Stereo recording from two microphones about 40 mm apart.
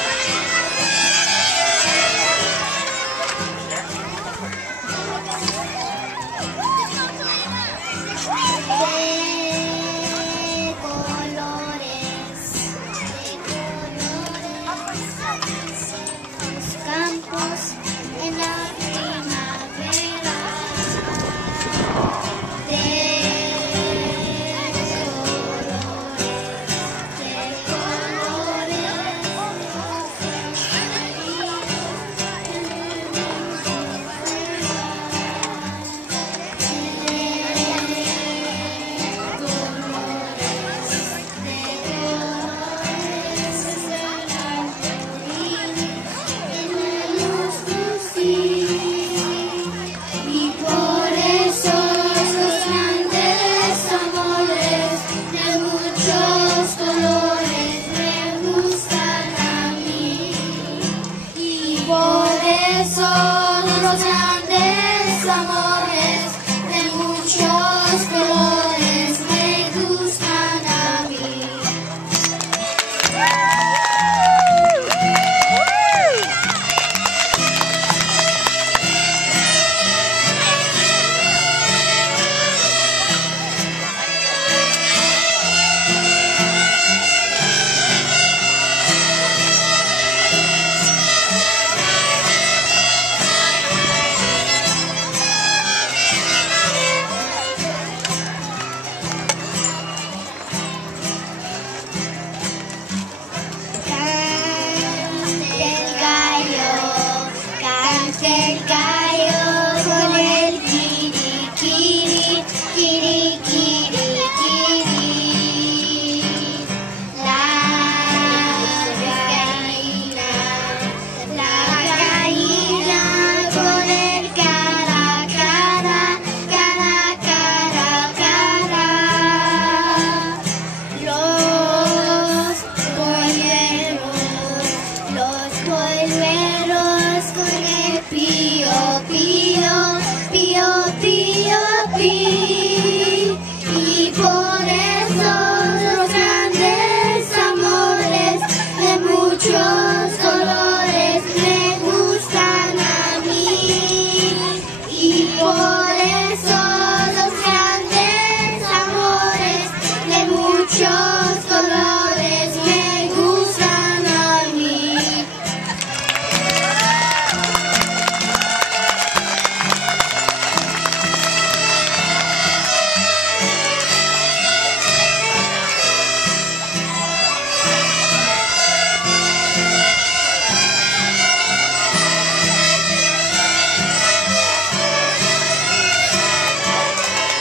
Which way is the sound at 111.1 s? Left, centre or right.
Right.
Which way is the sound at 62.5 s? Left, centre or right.
Right.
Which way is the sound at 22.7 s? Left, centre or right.
Right.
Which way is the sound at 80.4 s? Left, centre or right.
Right.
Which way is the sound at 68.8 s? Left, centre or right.
Right.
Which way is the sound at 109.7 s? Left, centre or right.
Right.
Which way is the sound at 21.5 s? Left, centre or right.
Right.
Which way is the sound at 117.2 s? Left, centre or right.
Right.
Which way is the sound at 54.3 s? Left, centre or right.
Right.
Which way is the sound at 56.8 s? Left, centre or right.
Right.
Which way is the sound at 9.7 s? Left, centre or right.
Right.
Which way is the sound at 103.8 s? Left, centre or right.
Right.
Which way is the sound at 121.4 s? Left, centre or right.
Right.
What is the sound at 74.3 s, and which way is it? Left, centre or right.
Music, centre.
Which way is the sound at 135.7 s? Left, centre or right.
Right.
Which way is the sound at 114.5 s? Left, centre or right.
Right.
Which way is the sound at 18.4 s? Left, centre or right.
Right.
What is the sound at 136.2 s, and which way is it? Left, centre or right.
Music, right.